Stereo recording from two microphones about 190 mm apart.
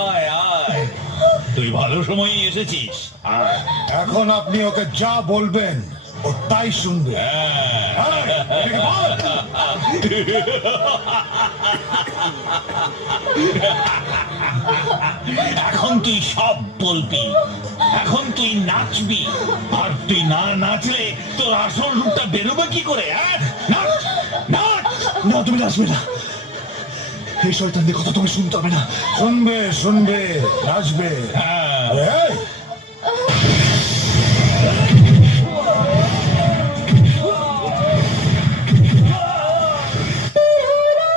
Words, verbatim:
আয় আয়, তুই ভালো সময়ই এসেছিস। আর এখন আপনি ওকে যা বলবেন ও তাই শুনবে। এখন তুই সব বলবি, এখন তুই নাচবি, আর তুই না নাচলে তোর আসল রূপটা বেরোবে কি করে? নাচ নাচ। না, তুমি নাচবে না, এই শয়তানদের কথা তুমি শুনতে হবে না। শুনবে শুনবে, নাচবে। হ্যাঁ,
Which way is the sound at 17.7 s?
30° right (ahead or behind).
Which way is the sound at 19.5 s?
30° right (ahead or behind).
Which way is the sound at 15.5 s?
30° right (ahead or behind).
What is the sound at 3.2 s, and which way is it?
A man's voice, 35° right (ahead or behind).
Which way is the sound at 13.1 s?
35° right (ahead or behind).